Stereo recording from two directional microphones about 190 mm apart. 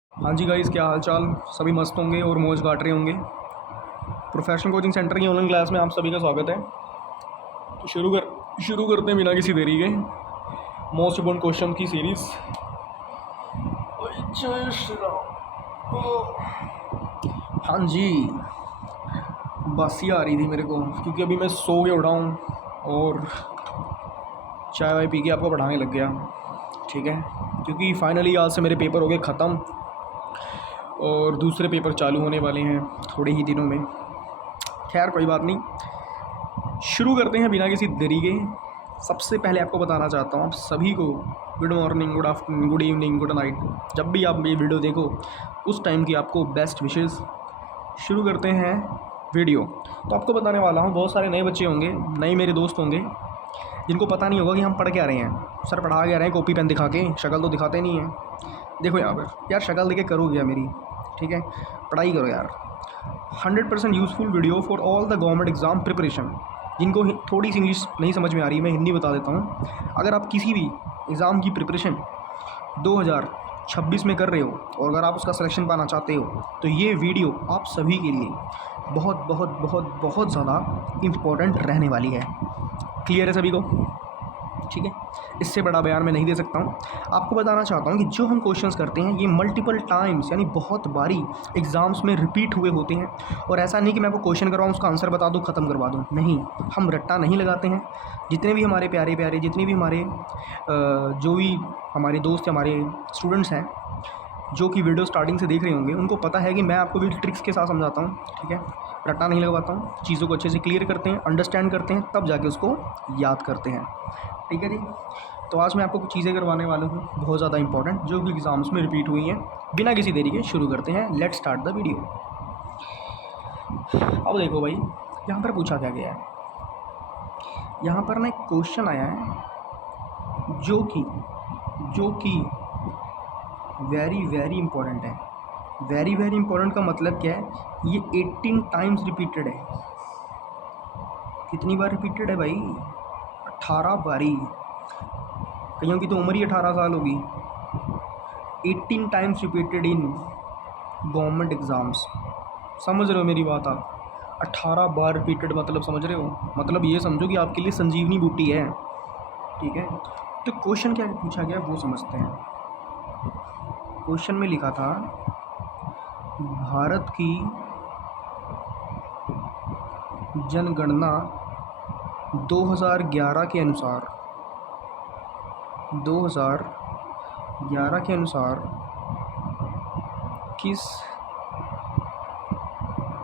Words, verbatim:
हाँ जी गाइस, क्या हाल चाल। सभी मस्त होंगे और मौज काट रहे होंगे। प्रोफेशनल कोचिंग सेंटर की ऑनलाइन क्लास में आप सभी का स्वागत है। तो शुरू कर शुरू करते हैं बिना किसी देरी के मोस्ट इम्पोर्टेंट क्वेश्चन की सीरीज़। हाँ जी, बस ही आ रही थी मेरे को क्योंकि अभी मैं सो के उठा हूँ और चाय वाय पी के आपको पढ़ाने लग गया। ठीक है, क्योंकि फाइनली आज से मेरे पेपर हो गए ख़त्म और दूसरे पेपर चालू होने वाले हैं थोड़े ही दिनों में। खैर कोई बात नहीं, शुरू करते हैं बिना किसी देरी के। सबसे पहले आपको बताना चाहता हूँ आप सभी को good morning, good afternoon, good evening, good night. जब भी आप ये वीडियो देखो उस टाइम की आपको बेस्ट विशेज़। शुरू करते हैं वीडियो। तो आपको बताने वाला हूँ, बहुत सारे नए बच्चे होंगे, नए मेरे दोस्त होंगे जिनको पता नहीं होगा कि हम पढ़ क्या रहे हैं। सर पढ़ा क्या रहे हैं कॉपी पेन दिखा के, शक्ल तो दिखाते नहीं हैं। देखो यहाँ पर यार, शक्ल देखे करो क्या मेरी, ठीक है, पढ़ाई करो यार। Hundred percent useful video for all the government exam preparation. जिनको थोड़ी सी इंग्लिश नहीं समझ में आ रही, मैं हिंदी बता देता हूँ। अगर आप किसी भी एग्ज़ाम की प्रिपरेशन दो हज़ार छब्बीस में कर रहे हो और अगर आप उसका सिलेक्शन पाना चाहते हो तो ये वीडियो आप सभी के लिए बहुत बहुत बहुत बहुत ज़्यादा इम्पोर्टेंट रहने वाली है। क्लियर है सभी को? ठीक है, इससे बड़ा बयान मैं नहीं दे सकता हूँ। आपको बताना चाहता हूँ कि जो हम क्वेश्चंस करते हैं ये मल्टीपल टाइम्स यानी बहुत बारी एग्ज़ाम्स में रिपीट हुए होते हैं। और ऐसा नहीं कि मैं आपको क्वेश्चन करवाऊँ उसका आंसर बता दूँ ख़त्म करवा दूँ, नहीं, हम रट्टा नहीं लगाते हैं। जितने भी हमारे प्यारे प्यारे जितने भी हमारे जो भी हमारे दोस्त हमारे स्टूडेंट्स हैं जो कि वीडियो स्टार्टिंग से देख रहे होंगे, उनको पता है कि मैं आपको भी ट्रिक्स के साथ समझाता हूँ। ठीक है, रट्टा नहीं लगवाता हूँ, चीज़ों को अच्छे से क्लियर करते हैं, अंडरस्टैंड करते हैं, तब जाके उसको याद करते हैं। ठीक है जी, तो आज मैं आपको कुछ चीज़ें करवाने वाला हूँ बहुत ज़्यादा इंपॉर्टेंट जो कि एग्ज़ाम्स में रिपीट हुई हैं। बिना किसी देरी के शुरू करते हैं, लेट्स स्टार्ट द वीडियो। अब देखो भाई, यहाँ पर पूछा क्या गया है। यहाँ पर ना एक क्वेश्चन आया है जो कि जो कि वेरी वेरी इंपॉर्टेंट है। वेरी वेरी इंपॉर्टेंट का मतलब क्या है, ये अठारह टाइम्स रिपीटेड है। कितनी बार रिपीटेड है भाई? अठारह बारी। कईयों की तो उम्र ही अठारह साल होगी। अठारह times repeated in government exams. समझ रहे हो मेरी बात आप? अठारह बार रिपीटेड मतलब समझ रहे हो? मतलब ये समझो कि आपके लिए संजीवनी बूटी है। ठीक है, तो क्वेश्चन क्या पूछा गया वो समझते हैं। क्वेश्चन में लिखा था भारत की जनगणना दो हज़ार ग्यारह के अनुसार दो हज़ार ग्यारह के अनुसार किस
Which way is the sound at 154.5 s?
45° right (ahead or behind).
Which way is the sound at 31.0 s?
50° right (ahead or behind).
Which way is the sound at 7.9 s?
30° right (ahead or behind).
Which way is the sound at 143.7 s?
90° right.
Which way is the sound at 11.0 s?
35° right (ahead or behind).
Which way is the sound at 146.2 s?
55° right (ahead or behind).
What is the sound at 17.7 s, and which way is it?
Speech, 55° right (ahead or behind).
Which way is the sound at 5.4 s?
40° right (ahead or behind).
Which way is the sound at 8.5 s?
50° right (ahead or behind).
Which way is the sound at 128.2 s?
55° right (ahead or behind).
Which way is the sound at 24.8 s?
55° right (ahead or behind).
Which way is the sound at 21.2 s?
40° right (ahead or behind).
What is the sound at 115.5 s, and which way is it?
Speech, 55° right (ahead or behind).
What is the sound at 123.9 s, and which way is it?
Speech, 35° right (ahead or behind).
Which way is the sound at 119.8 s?
45° right (ahead or behind).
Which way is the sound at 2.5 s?
60° right (ahead or behind).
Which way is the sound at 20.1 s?
50° right (ahead or behind).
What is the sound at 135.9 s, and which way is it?
Speech, 50° right (ahead or behind).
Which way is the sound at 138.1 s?
55° right (ahead or behind).